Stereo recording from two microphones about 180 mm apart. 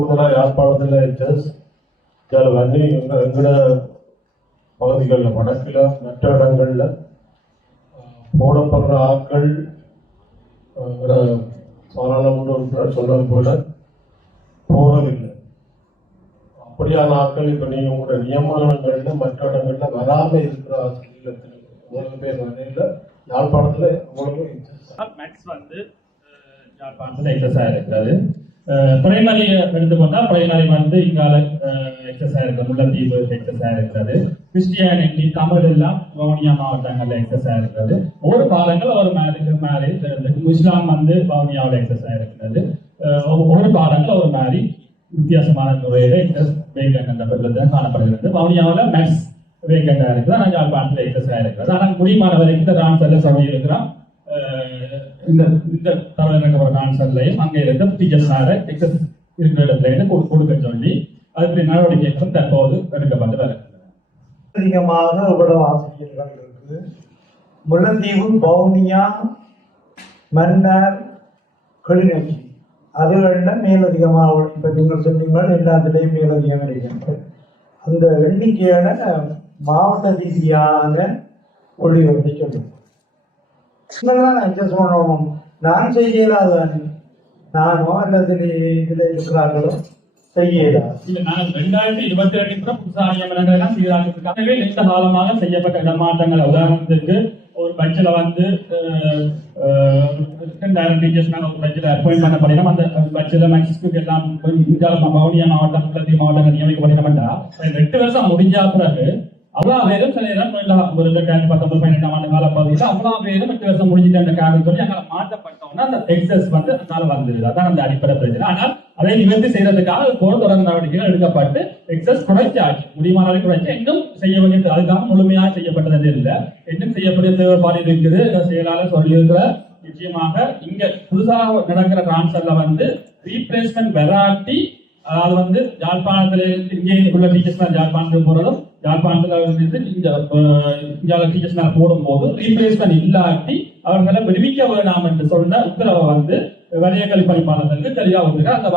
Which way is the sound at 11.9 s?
30° left (ahead or behind).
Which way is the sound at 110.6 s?
55° right (ahead or behind).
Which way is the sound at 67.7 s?
35° left (ahead or behind).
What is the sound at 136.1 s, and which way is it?
Speech, 55° right (ahead or behind).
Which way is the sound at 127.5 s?
55° right (ahead or behind).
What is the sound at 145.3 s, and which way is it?
Speech, 55° right (ahead or behind).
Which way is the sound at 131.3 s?
60° right (ahead or behind).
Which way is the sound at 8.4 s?
30° left (ahead or behind).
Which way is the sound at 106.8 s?
55° right (ahead or behind).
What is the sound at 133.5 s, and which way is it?
Speech, 55° right (ahead or behind).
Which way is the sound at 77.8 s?
30° left (ahead or behind).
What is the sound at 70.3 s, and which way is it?
A man's voice, 35° left (ahead or behind).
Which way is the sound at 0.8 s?
30° left (ahead or behind).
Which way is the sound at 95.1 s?
60° right (ahead or behind).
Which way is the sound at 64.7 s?
30° left (ahead or behind).